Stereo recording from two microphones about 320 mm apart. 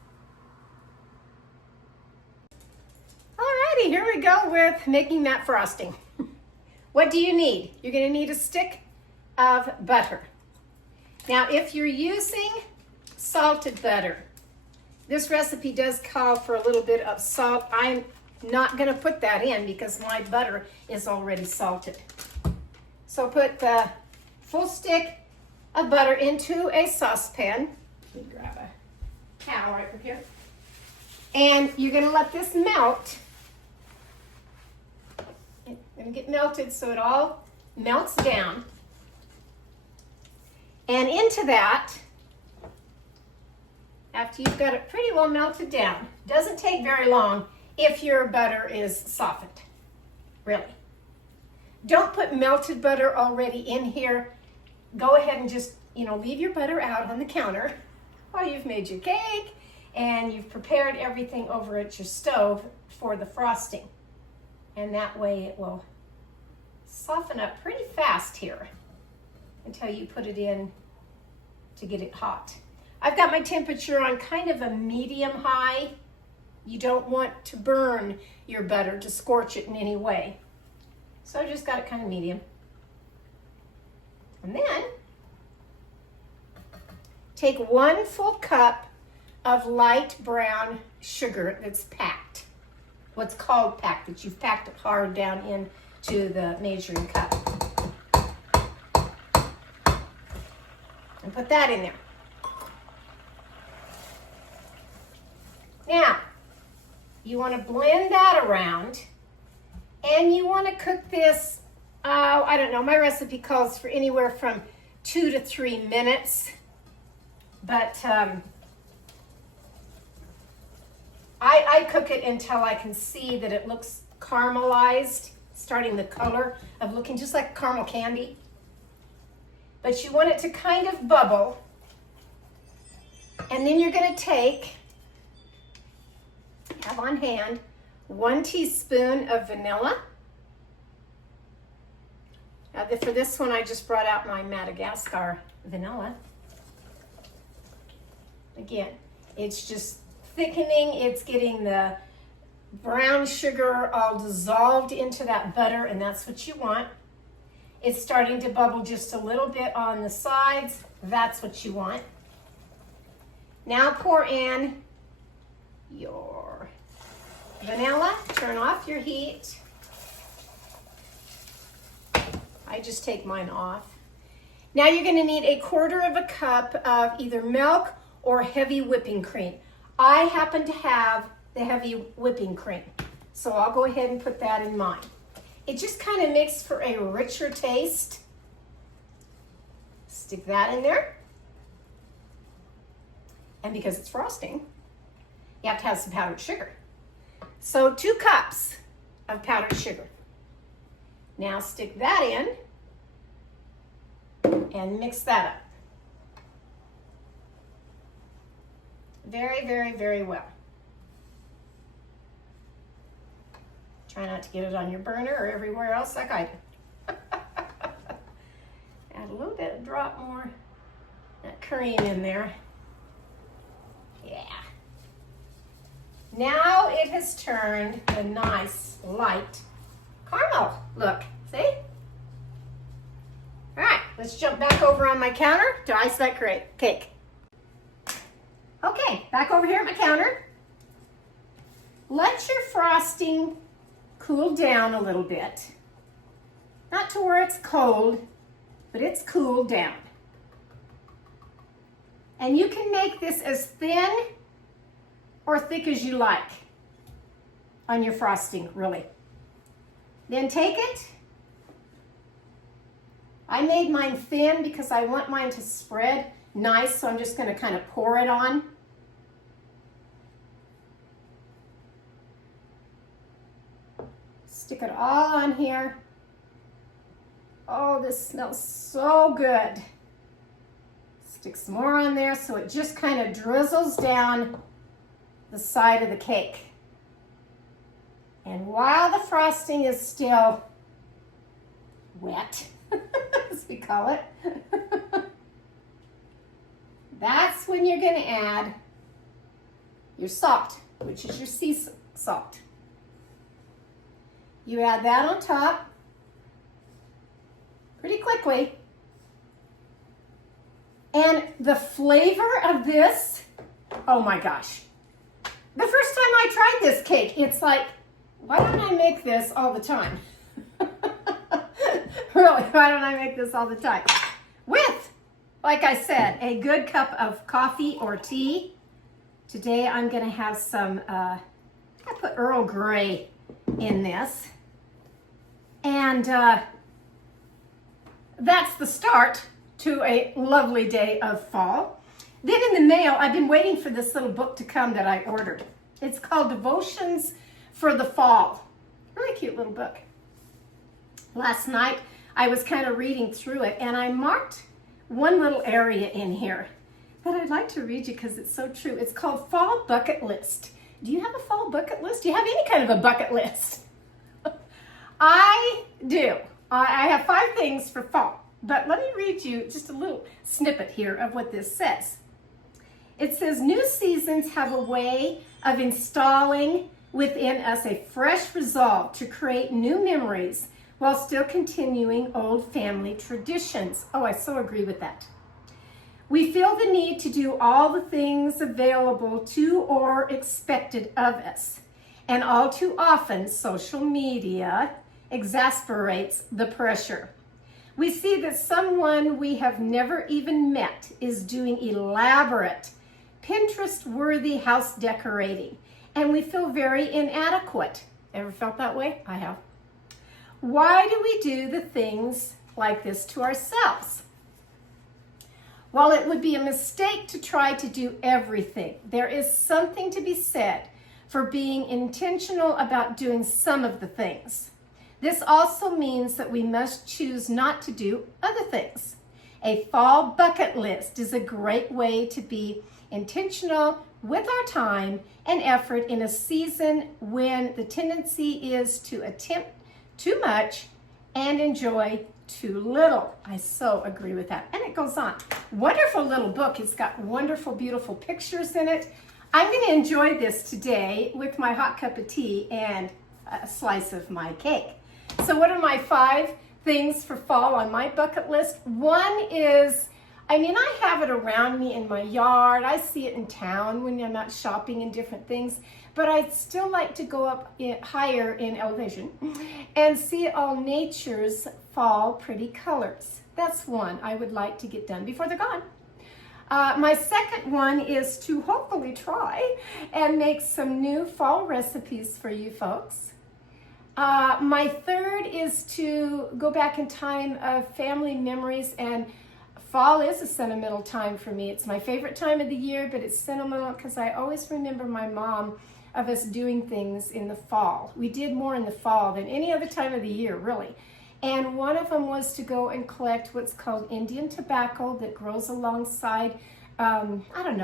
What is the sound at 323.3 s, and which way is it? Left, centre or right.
A woman's voice, centre.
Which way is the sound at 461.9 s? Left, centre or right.
Centre.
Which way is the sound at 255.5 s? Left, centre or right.
Centre.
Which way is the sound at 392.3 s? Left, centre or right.
Centre.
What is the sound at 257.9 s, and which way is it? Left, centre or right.
A woman's voice, centre.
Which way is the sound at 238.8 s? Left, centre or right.
Centre.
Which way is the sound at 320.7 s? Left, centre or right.
Centre.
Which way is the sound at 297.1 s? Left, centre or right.
Centre.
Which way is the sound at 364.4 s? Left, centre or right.
Centre.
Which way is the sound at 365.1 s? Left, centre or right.
Centre.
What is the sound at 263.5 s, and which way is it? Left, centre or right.
A woman's voice, centre.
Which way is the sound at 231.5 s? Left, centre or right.
Centre.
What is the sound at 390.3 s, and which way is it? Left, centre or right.
A woman's voice, centre.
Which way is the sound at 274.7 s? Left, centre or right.
Centre.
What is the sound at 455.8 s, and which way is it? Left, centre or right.
Speech, centre.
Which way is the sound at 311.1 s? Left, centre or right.
Centre.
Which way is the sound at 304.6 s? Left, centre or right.
Centre.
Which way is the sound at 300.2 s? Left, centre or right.
Centre.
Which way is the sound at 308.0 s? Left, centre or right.
Centre.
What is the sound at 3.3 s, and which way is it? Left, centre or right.
A woman's voice, centre.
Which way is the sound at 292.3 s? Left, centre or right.
Centre.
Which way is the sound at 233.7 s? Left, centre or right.
Centre.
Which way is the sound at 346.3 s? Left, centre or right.
Centre.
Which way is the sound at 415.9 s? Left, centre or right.
Centre.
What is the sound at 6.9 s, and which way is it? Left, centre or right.
Speech, centre.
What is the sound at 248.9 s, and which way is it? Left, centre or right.
A woman's voice, centre.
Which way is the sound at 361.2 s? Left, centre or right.
Centre.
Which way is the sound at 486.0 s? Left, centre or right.
Centre.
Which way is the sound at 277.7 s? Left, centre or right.
Centre.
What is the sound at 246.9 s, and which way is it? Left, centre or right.
A woman's voice, centre.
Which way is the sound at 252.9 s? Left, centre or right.
Centre.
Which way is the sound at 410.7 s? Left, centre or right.
Centre.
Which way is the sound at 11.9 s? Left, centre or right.
Centre.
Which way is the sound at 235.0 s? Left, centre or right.
Centre.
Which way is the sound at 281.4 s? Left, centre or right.
Centre.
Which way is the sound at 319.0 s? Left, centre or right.
Centre.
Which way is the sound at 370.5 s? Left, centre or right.
Centre.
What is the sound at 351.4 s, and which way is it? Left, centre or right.
Speech, centre.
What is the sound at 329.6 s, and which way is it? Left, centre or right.
A woman's voice, centre.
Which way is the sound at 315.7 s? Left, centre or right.
Centre.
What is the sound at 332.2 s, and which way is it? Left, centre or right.
A woman's voice, centre.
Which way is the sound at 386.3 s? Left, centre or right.
Centre.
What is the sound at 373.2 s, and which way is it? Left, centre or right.
A woman's voice, centre.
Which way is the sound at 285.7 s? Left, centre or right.
Centre.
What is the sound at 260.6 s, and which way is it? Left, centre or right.
A woman's voice, centre.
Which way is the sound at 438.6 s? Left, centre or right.
Centre.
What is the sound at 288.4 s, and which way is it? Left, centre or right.
A woman's voice, centre.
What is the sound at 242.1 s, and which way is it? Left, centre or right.
A woman's voice, centre.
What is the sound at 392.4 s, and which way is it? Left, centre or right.
A woman's voice, centre.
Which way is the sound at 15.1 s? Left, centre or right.
Centre.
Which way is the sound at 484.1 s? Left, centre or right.
Centre.